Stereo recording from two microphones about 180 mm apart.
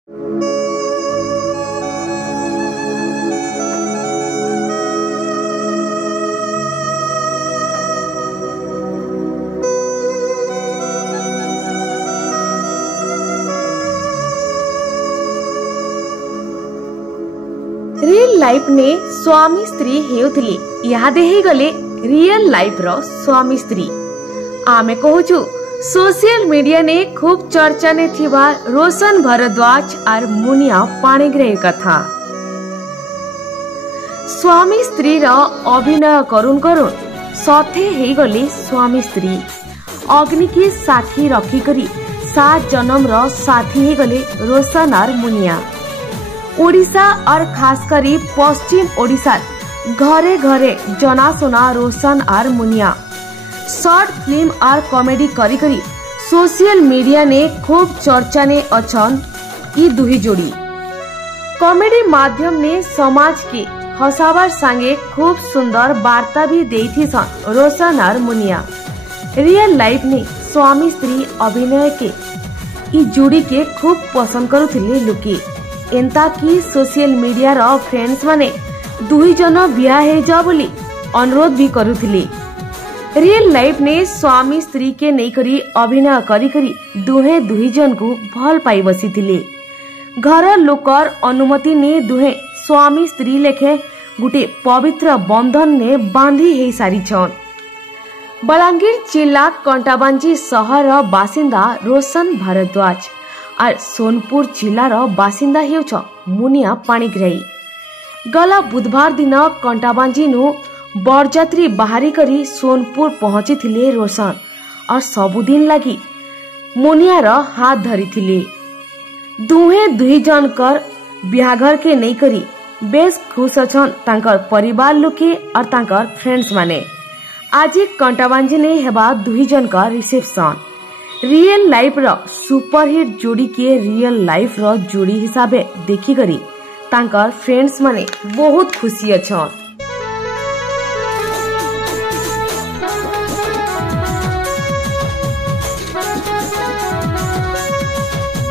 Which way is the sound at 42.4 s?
10° right (ahead or behind).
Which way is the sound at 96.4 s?
5° right (ahead or behind).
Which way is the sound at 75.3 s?
10° right (ahead or behind).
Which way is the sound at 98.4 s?
5° right (ahead or behind).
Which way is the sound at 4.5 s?
10° left (ahead or behind).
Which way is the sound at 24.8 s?
Centre (ahead or behind).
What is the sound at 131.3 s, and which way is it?
Speech, 10° right (ahead or behind).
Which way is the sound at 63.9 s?
10° right (ahead or behind).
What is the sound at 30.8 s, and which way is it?
A woman's voice, 15° right (ahead or behind).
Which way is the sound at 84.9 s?
10° right (ahead or behind).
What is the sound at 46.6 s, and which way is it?
A woman's voice, 10° right (ahead or behind).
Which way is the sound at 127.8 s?
10° right (ahead or behind).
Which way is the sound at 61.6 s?
15° right (ahead or behind).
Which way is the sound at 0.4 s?
15° right (ahead or behind).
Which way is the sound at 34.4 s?
Centre (ahead or behind).